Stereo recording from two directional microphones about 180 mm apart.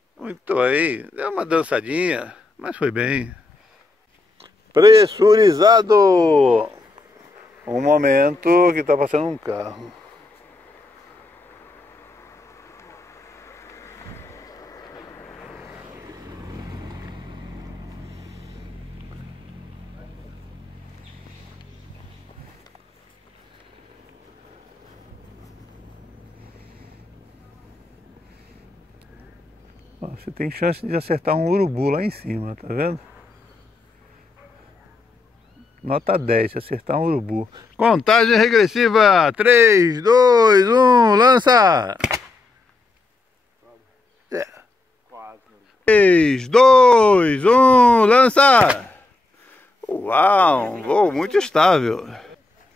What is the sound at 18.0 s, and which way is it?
Vehicle, 20° right (ahead or behind).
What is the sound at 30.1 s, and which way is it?
Speech, 55° right (ahead or behind).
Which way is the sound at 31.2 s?
60° right (ahead or behind).